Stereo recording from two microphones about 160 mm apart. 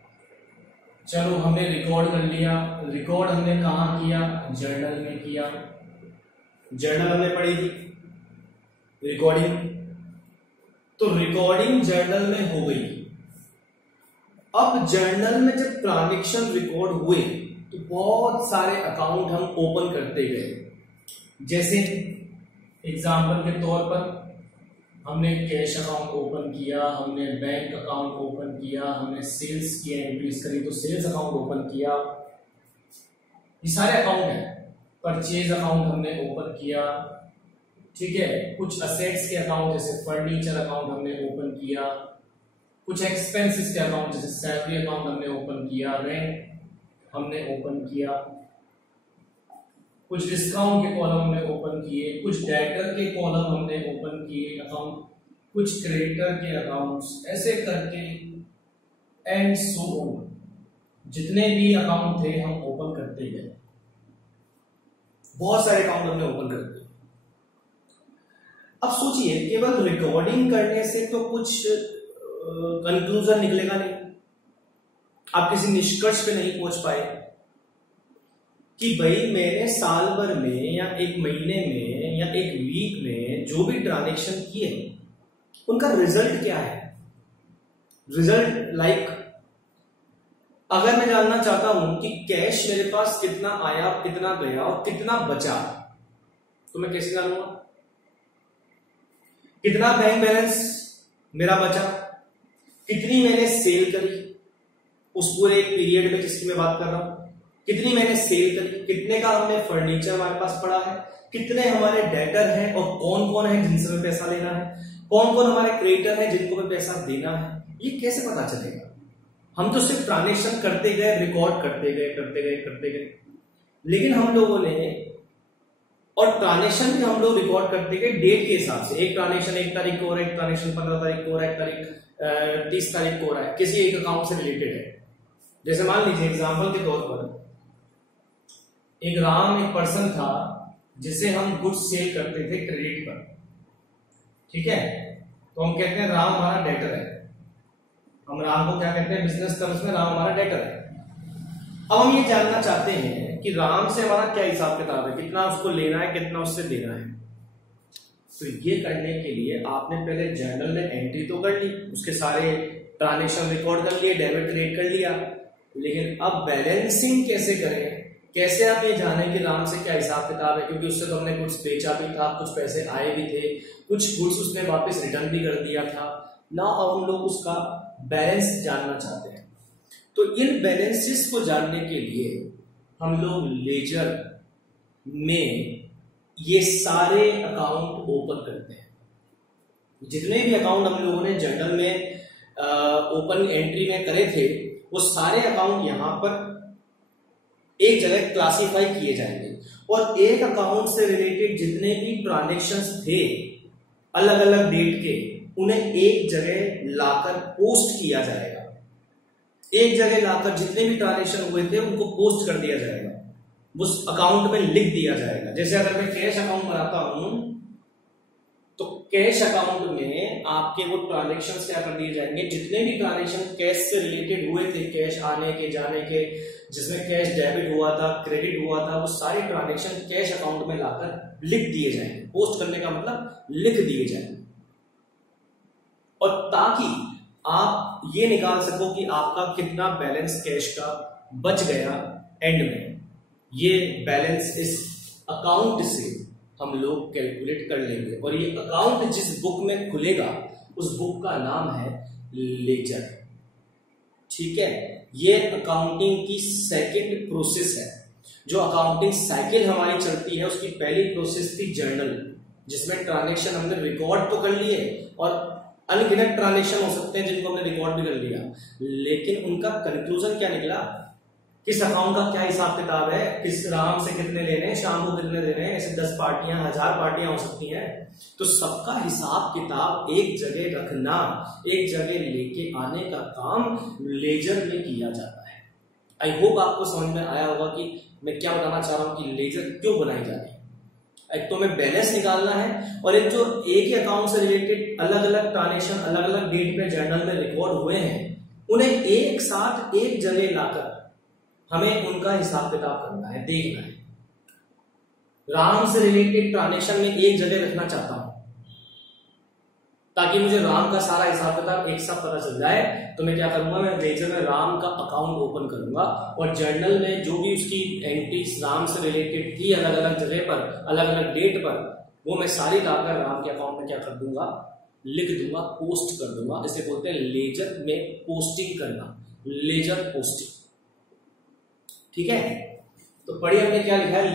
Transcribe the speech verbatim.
चलो हमने रिकॉर्ड कर लिया। रिकॉर्ड हमने कहाँ किया? जर्नल में किया। जर्नल हमने पढ़ी थी रिकॉर्डिंग, तो रिकॉर्डिंग जर्नल में हो गई। अब जर्नल में जब ट्रांजैक्शन रिकॉर्ड हुए तो बहुत सारे अकाउंट हम ओपन करते गए। जैसे एग्जाम्पल के तौर पर हमने कैश अकाउंट ओपन किया, हमने बैंक अकाउंट ओपन किया, हमने सेल्स की एंट्रीज करी तो सेल्स अकाउंट ओपन किया। ये सारे अकाउंट हैं। परचेज अकाउंट हमने ओपन किया, ठीक है। कुछ असेट्स के अकाउंट जैसे फर्नीचर अकाउंट हमने ओपन किया, कुछ एक्सपेंसेस के अकाउंट जैसे सैलरी अकाउंट हमने ओपन किया, रेंट हमने ओपन किया, कुछ डिस्काउंट के कॉलम हमने ओपन किए, कुछ डेटर के कॉलम हमने ओपन किए अकाउंट, कुछ क्रेडिटर के अकाउंट्स, ऐसे करके एंड सो ऑन जितने भी अकाउंट थे हम ओपन करते गए। बहुत सारे अकाउंट हमने ओपन करते। अब सोचिए केवल रिकॉर्डिंग करने से तो कुछ कंक्लूजन uh, निकलेगा नहीं, आप किसी निष्कर्ष पे नहीं पहुंच पाए कि भाई मैंने साल भर में या एक महीने में या एक वीक में जो भी ट्रांजैक्शन किए उनका रिजल्ट क्या है। रिजल्ट लाइक अगर मैं जानना चाहता हूं कि कैश मेरे पास कितना आया, कितना गया और कितना बचा, तो मैं कैसे जानूंगा? कितना बैंक बैलेंस मेरा बचा, कितनी मैंने सेल करी उस पूरे एक पीरियड में जिसकी मैं बात कर रहा हूं, कितनी मैंने सेल करी, कितने का हमने फर्नीचर हमारे पास पड़ा है, कितने हमारे डेटर हैं और कौन कौन है जिनसे हमें पैसा लेना है, कौन कौन हमारे क्रेडिटर हैं जिनको हमें पैसा देना है, ये कैसे पता चलेगा? हम तो सिर्फ ट्रांजैक्शन करते गए, रिकॉर्ड करते गए करते गए करते गए लेकिन हम लोगों ने, और ट्रांजैक्शन भी हम लोग रिकॉर्ड करते गए डेट के हिसाब से। एक ट्रांजैक्शन एक तारीख को हो रहा है, एक ट्रांजैक्शन पंद्रह तारीख को हो रहा है, एक तारीख तीस तारीख को हो रहा है, किसी एक अकाउंट से रिलेटेड है। जैसे मान लीजिए एग्जाम्पल के तौर पर एक राम एक पर्सन था जिसे हम गुड्स सेल करते थे क्रेडिट पर, ठीक है। तो हम कहते हैं राम हमारा डेटर है, हम राम को क्या कहते हैं बिजनेस टर्म्स में, राम हमारा डेटर है। अब हम ये जानना चाहते हैं कि राम से हमारा क्या हिसाब किताब है, कितना उसको लेना है, कितना उससे देना है। तो ये करने के लिए आपने पहले जर्नल में एंट्री तो कर ली, उसके सारे ट्रांजैक्शन रिकॉर्ड कर लिए, डेबिट क्रिएट कर लिया, लेकिन अब बैलेंसिंग कैसे करें, कैसे आप ये जानें कि राम से क्या हिसाब किताब है, क्योंकि उससे तो हमने कुछ बेचा भी था, कुछ पैसे आए भी थे, कुछ गुड्स उसने वापस रिटर्न भी कर दिया था ना। अब हम लोग उसका बैलेंस जानना चाहते हैं। तो इन बैलेंसेस को जानने के लिए हम लोग लेजर में ये सारे अकाउंट ओपन करते हैं। जितने भी अकाउंट हम लोगों ने जर्नल में ओपन एंट्री में करे थे वो सारे अकाउंट यहां पर एक जगह क्लासिफाई किए जाएंगे और एक अकाउंट से रिलेटेड जितने भी ट्रांजैक्शंस थे अलग अलग डेट के उन्हें एक जगह लाकर पोस्ट किया जाएगा। एक जगह लाकर जितने भी ट्रांजैक्शन हुए थे उनको पोस्ट कर दिया जाएगा, उस अकाउंट में लिख दिया जाएगा। जैसे अगर मैं कैश अकाउंट बनाता हूं तो कैश अकाउंट में आपके वो ट्रांजैक्शंस क्या कर दिए जाएंगे, जितने भी ट्रांजैक्शन कैश से रिलेटेड हुए थे, कैश आने के जाने के, जिसमें कैश डेबिट हुआ था, क्रेडिट हुआ था, वो सारे ट्रांजैक्शन कैश अकाउंट में लाकर लिख दिए जाएंगे। पोस्ट करने का मतलब लिख दिए जाएंगे, और ताकि आप ये निकाल सको कि आपका कितना बैलेंस कैश का बच गया एंड में। ये बैलेंस इस अकाउंट से हम लोग कैलकुलेट कर लेंगे और ये अकाउंट जिस बुक में खुलेगा उस बुक का नाम है लेजर। ठीक है, ये अकाउंटिंग की सेकंड प्रोसेस है। जो अकाउंटिंग साइकिल हमारी चलती है उसकी पहली प्रोसेस थी जर्नल, जिसमें ट्रांजैक्शन हमने रिकॉर्ड तो कर लिए और अनगिनत ट्रांजैक्शन हो सकते हैं जिनको हमने रिकॉर्ड भी कर लिया, लेकिन उनका कंक्लूजन क्या निकला, किस अकाउंट का क्या हिसाब किताब है, किस राम से कितने लेने हैं, शाम को कितने लेने हैं, ऐसे दस पार्टियां हजार पार्टियां हो सकती हैं। तो सबका हिसाब किताब एक जगह रखना, एक जगह लेके आने का काम लेजर में किया जाता है। आई होप आपको समझ में आया होगा कि मैं क्या बताना चाह रहा हूं कि लेजर क्यों बनाई जा रही है। एक तो में बैलेंस निकालना है और एक जो एक ही अकाउंट से रिलेटेड अलग अलग ट्रांजैक्शन अलग अलग डेट पे जर्नल में रिकॉर्ड हुए हैं उन्हें एक साथ एक जगह लाकर हमें उनका हिसाब किताब करना है, देखना है। राम से रिलेटेड ट्रांजैक्शन में एक जगह रखना चाहता हूं ताकि मुझे राम का सारा हिसाब किताब एक साथ पता चल जाए, तो मैं क्या करूंगा, मैं लेजर में राम का अकाउंट ओपन करूंगा और जर्नल में जो भी उसकी एंट्रीज राम से रिलेटेड थी अलग अलग जगह पर अलग अलग डेट पर वो मैं सारी लाकर राम के अकाउंट में क्या कर दूंगा, लिख दूंगा, पोस्ट कर दूंगा। इसे बोलते हैं लेजर में पोस्टिंग करना, लेजर पोस्टिंग। ठीक है, तो पढ़िए हमने क्या लिखा है।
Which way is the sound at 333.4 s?
35° right (ahead or behind).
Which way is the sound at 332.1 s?
30° right (ahead or behind).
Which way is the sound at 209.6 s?
20° right (ahead or behind).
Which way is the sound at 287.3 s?
30° right (ahead or behind).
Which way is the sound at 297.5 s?
20° right (ahead or behind).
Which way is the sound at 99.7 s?
10° left (ahead or behind).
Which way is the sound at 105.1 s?
25° left (ahead or behind).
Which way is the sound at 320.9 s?
30° right (ahead or behind).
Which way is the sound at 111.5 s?
15° left (ahead or behind).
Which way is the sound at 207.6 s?
15° right (ahead or behind).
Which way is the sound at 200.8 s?
15° right (ahead or behind).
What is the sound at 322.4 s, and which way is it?
A man's voice, 30° right (ahead or behind).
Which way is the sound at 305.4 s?
20° right (ahead or behind).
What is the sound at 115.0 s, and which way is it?
Speech, 15° left (ahead or behind).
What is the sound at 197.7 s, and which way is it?
A man's voice, 30° right (ahead or behind).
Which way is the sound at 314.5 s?
25° right (ahead or behind).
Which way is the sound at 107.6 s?
25° left (ahead or behind).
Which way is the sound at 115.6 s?
25° left (ahead or behind).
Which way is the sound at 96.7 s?
20° left (ahead or behind).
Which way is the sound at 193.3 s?
30° right (ahead or behind).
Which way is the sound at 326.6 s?
35° right (ahead or behind).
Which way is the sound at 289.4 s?
30° right (ahead or behind).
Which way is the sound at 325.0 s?
35° right (ahead or behind).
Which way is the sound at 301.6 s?
20° right (ahead or behind).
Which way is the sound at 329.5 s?
30° right (ahead or behind).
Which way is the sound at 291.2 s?
30° right (ahead or behind).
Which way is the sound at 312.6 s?
20° right (ahead or behind).